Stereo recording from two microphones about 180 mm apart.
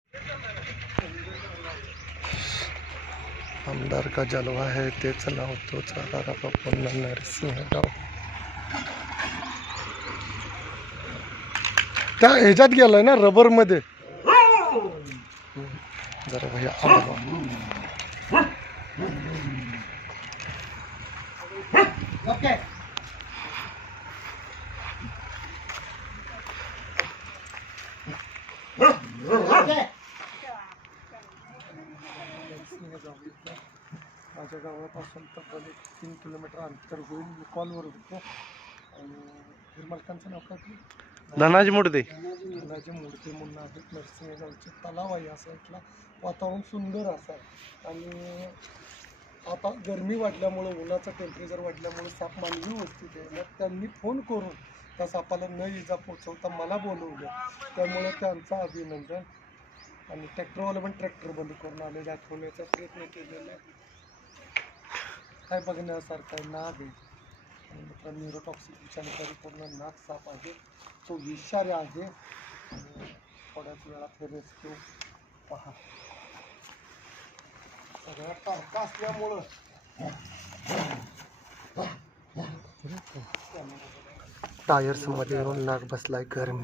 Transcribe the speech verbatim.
आमदार का जलवा है तेच नाव तोच आला पुन्हा नरसिंहराव. त्या ह्याच्यात गेलाय ना रबर मध्ये जरा भैया ओके. माझ्या गावापासून तब्बल तीन किलोमीटर अंतर होईल. मी कॉलवर होतो आणि मालकांचं नाव काय धनाजी मूर्ती. धनाजी मूर्ती म्हणून आहेत नरसिंहगावचे तलाव आहे. असं इथला वातावरण सुंदर असं आहे आणि आता गरमी वाढल्यामुळं उन्हाचं टेम्परेचर वाढल्यामुळे साप मानवी व्यवस्थित आहे. मग त्यांनी फोन करून त्या सापाला न इजा पोचवता मला बोलवलं त्यामुळे त्यांचं अभिनंदन. आणि ट्रॅक्टरवाले पण ट्रॅक्टर बंद करून आले दाखवण्याचा प्रयत्न केलेला आहे. काय बघण्यासारखं नाग आहे मित्रांनो. न्यूरोटॉक्सिक जानकारी पूर्ण नाग साप आहे. तो विषारी आहे. थोड्याच वेळात हे रेस्क्यू पहा. सगळ्या तारखा असल्यामुळं टायर्स मध्ये येऊन नाग बसलाय गरमी.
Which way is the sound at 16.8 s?
30° left (ahead or behind).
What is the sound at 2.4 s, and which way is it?
Boat, 20° left (ahead or behind).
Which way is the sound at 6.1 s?
5° left (ahead or behind).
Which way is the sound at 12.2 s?
20° left (ahead or behind).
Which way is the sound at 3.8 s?
20° left (ahead or behind).